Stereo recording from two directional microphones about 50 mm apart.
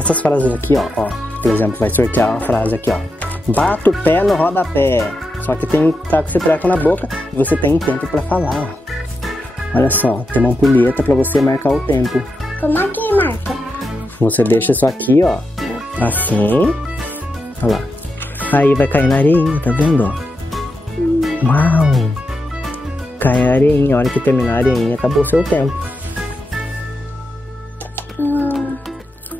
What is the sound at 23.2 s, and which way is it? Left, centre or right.
Music, left.